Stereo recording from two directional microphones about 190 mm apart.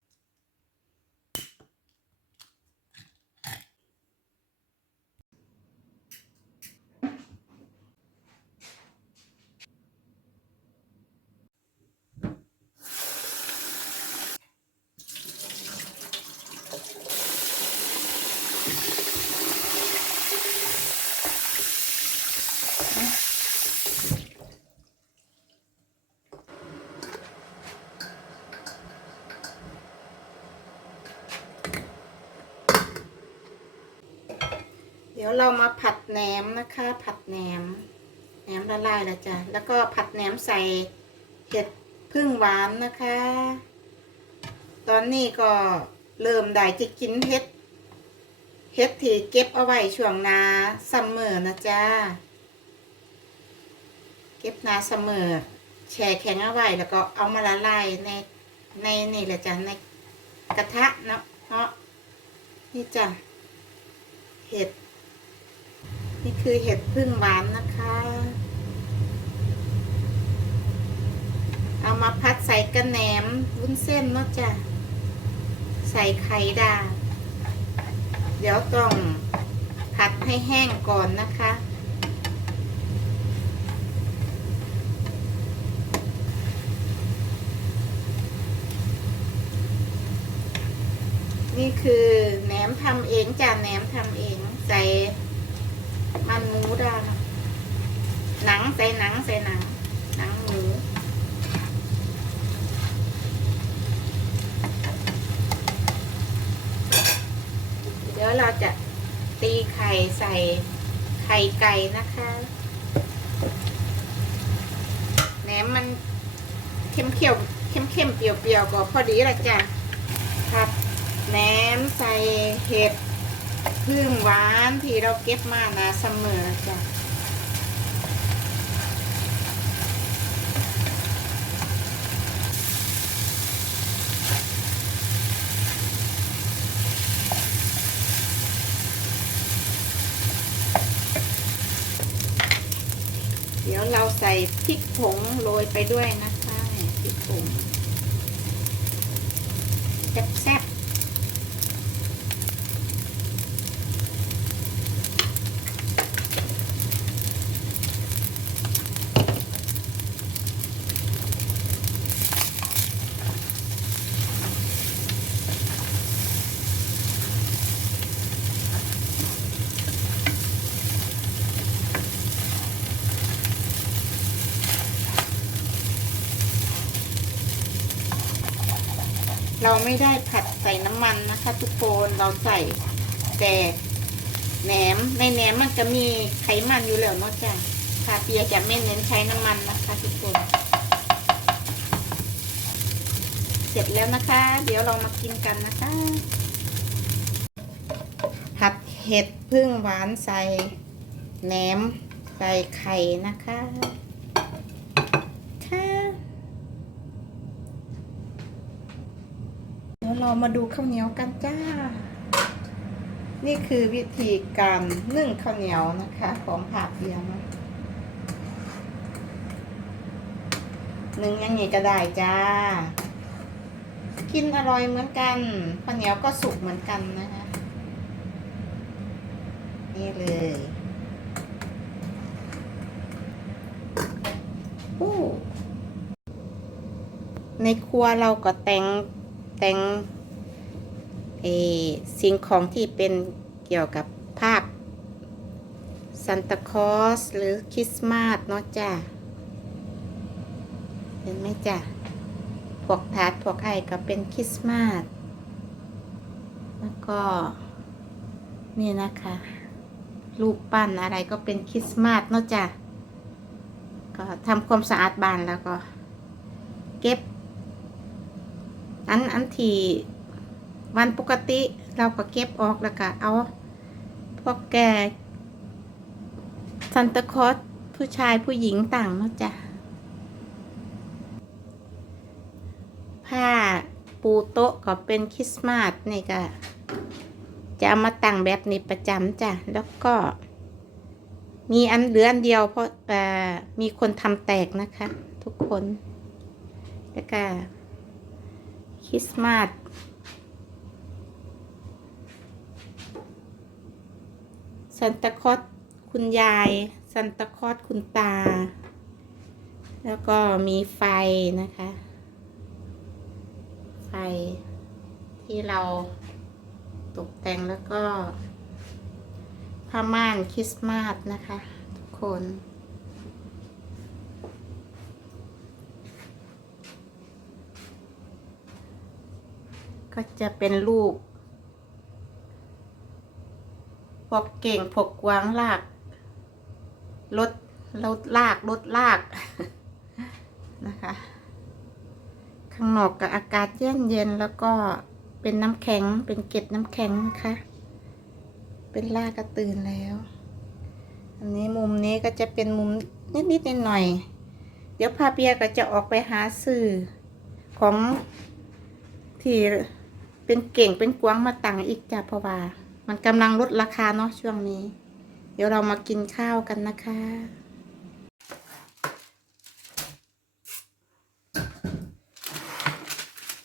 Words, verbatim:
เดี๋ยวเรามาผัดแหนมนะคะผัดแหนมแหนมละลายแล้วจ้ะแล้วก็ผัดแหนมใส่เห็ดพึ่งหวานนะคะตอนนี้ก็เริ่มได้จะกินเห็ดเห็ดที่เก็บเอาไว้ช่วงนาซัมเมอร์นะจ้าเก็บนาซัมเมอร์แช่แข็งเอาไว้แล้วก็เอามาละลายในในนี่แหละจ้ะในกระทะเนาะเนาะนี่จ้ะเห็ดนี่คือเห็ดพึ่งหวานนะคะเอามาพัดใส่กระแหนมวุ้นเส้นเนาะจ้ะใส่ไข่ดาวเดี๋ยวต้องผัดให้แห้งก่อนนะคะนี่คือแหนมทำเองจ้ะแหนมทำเองใส่มันหมูดาหนังใส่หนังใส่หนังหนังหมูเดี๋ยวเราจะตีไข่ใส่ไข่ไก่นะคะแหนมมันเค็มเขียวเค็มเข้มเปรี้ยวๆก็พอดีละจ้ะครับแหนมใส่เห็ดพึ่งหวานที่เราเก็บมานะเสมอจ้ะเดี๋ยวเราใส่พริกผงโรยไปด้วยนะคะพริกผงแซ่บเราไม่ได้ผัดใส่น้ำมันนะคะทุกคนเราใส่แต่แหนมในแหนมมันจะมีไขมันอยู่แล้วเนาะจ้ะค่ะเปียจะไม่เน้นใช้น้ำมันนะคะทุกคนเสร็จแล้วนะคะเดี๋ยวเรามากินกันนะคะผัดเห็ดพึ่งหวานใส่ แหนมใส่ไข่นะคะค่ะเดี๋ยวเรามาดูข้าวเหนียวกันจ้านี่คือวิธีการนึ่งข้าวเหนียวนะคะของผาเปียมนึ่งอย่างนี้ก็ได้จ้ากินอร่อยเหมือนกันข้าวเหนียวก็สุกเหมือนกันนะคะนี่เลยในครัวเราก็แต่งแต่งเอสิ่งของที่เป็นเกี่ยวกับภาพซันตาคลอสหรือคริสต์มาสเนาะจ้าเห็นไหมจ้าพวกถาดพวกไอ้ก็เป็นคริสต์มาสแล้วก็นี่นะคะรูปปั้นอะไรก็เป็นคริสต์มาสเนาะจ้าก็ทำความสะอาดบ้านแล้วก็เก็บอันอันที่วันปกติเราก็เก็บออกแล้วก็เอาพวกแกซันตาคลอสผู้ชายผู้หญิงต่างเนาะจ้ะผ้าปูโต๊ะก็เป็นคริสต์มาสนี่ก็จะเอามาตั้งแบบนี้ประจำจ้ะแล้วก็มีอันเหลืออันเดียวเพราะเอ่อมีคนทำแตกนะคะทุกคนแล้วก็คริสต์มาสซันตาคลอสคุณยายซันตาคลอสคุณตาแล้วก็มีไฟนะคะไฟที่เราตกแต่งแล้วก็ผ้าม่านคริสต์มาสนะคะทุกคนก็จะเป็นรูปพวกเก่งพวกกวางลากรถรถลากรถลากนะคะข้างนอกกับอากาศเย็นเย็นแล้วก็เป็นน้ำแข็งเป็นเกล็ดน้ำแข็งนะคะเป็นลากกระตื่นแล้วอันนี้มุมนี้ก็จะเป็นมุมนิดนิดหน่อยๆเดี๋ยวพาเปียก็จะออกไปหาสื่อของที่เป็นเก่งเป็นกวางมาตั้งอีกจ้ะเพราะว่ามันกำลังลดราคาเนาะช่วงนี้เดี๋ยวเรามากินข้าวกันนะคะ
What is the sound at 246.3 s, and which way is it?
A woman's voice, centre (ahead or behind).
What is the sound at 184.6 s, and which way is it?
Speech, 40° left (ahead or behind).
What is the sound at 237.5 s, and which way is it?
A woman's voice, centre (ahead or behind).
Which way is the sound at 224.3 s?
40° left (ahead or behind).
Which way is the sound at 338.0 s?
Centre (ahead or behind).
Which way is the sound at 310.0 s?
35° right (ahead or behind).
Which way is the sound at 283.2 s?
Centre (ahead or behind).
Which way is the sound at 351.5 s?
Centre (ahead or behind).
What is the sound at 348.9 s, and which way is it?
Speech, centre (ahead or behind).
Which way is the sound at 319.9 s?
Centre (ahead or behind).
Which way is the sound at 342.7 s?
5° right (ahead or behind).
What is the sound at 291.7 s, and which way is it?
A woman's voice, centre (ahead or behind).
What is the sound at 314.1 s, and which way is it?
A woman's voice, 10° right (ahead or behind).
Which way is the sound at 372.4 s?
5° right (ahead or behind).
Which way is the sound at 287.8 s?
Centre (ahead or behind).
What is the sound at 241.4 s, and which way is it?
A woman's voice, centre (ahead or behind).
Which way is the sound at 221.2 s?
40° left (ahead or behind).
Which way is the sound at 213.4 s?
45° left (ahead or behind).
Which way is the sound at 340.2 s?
Centre (ahead or behind).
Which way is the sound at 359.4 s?
10° right (ahead or behind).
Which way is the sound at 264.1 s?
5° right (ahead or behind).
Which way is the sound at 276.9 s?
5° right (ahead or behind).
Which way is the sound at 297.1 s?
Centre (ahead or behind).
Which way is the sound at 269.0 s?
5° right (ahead or behind).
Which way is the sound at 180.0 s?
40° left (ahead or behind).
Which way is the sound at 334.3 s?
Centre (ahead or behind).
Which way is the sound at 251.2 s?
Centre (ahead or behind).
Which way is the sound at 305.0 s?
30° right (ahead or behind).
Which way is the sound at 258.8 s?
5° right (ahead or behind).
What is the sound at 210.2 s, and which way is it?
A woman's voice, 45° left (ahead or behind).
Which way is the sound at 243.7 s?
Centre (ahead or behind).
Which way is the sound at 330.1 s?
10° right (ahead or behind).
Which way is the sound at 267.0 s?
Centre (ahead or behind).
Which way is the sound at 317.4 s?
Centre (ahead or behind).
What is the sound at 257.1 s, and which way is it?
A woman's voice, centre (ahead or behind).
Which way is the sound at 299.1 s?
10° right (ahead or behind).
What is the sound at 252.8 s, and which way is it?
A woman's voice, centre (ahead or behind).